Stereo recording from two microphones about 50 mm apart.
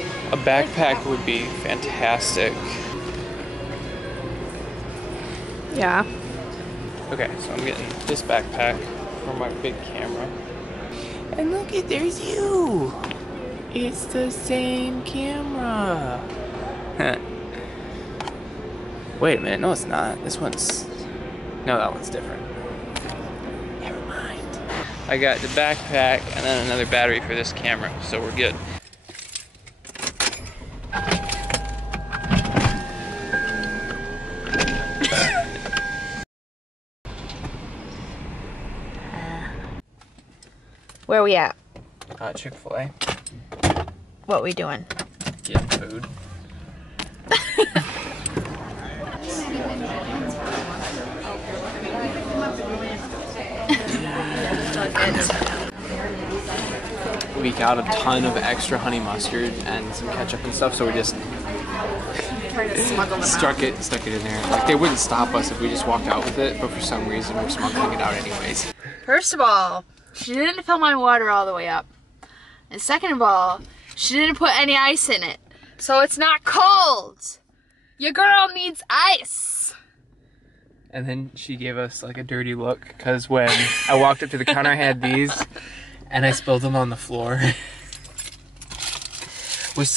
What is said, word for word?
A backpack would be fantastic. Yeah. Okay, so I'm getting this backpack for my big camera. And look at, there's you! It's the same camera. Wait a minute, no it's not. This one's, no that one's different. Never mind. I got the backpack and then another battery for this camera, so we're good. Where are we at? Uh, Chick-fil-A. What we doing? Getting food. We got a ton of extra honey mustard and some ketchup and stuff, so we just stuck it, stuck it in there. Like they wouldn't stop us if we just walked out with it, but for some reason we're smuggling it out anyways. First of all, she didn't fill my water all the way up. And second of all, she didn't put any ice in it. So it's not cold. Your girl needs ice. And then she gave us like a dirty look because when I walked up to the counter I had these and I spilled them on the floor. Was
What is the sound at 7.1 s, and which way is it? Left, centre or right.
Speech, centre.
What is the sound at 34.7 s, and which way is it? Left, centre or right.
Power windows, centre.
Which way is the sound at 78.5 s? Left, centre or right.
Centre.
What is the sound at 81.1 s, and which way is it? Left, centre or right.
Speech, right.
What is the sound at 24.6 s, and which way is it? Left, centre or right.
Vehicle, centre.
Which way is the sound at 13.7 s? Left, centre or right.
Centre.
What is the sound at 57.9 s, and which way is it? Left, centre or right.
Speech, centre.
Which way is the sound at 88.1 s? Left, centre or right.
Right.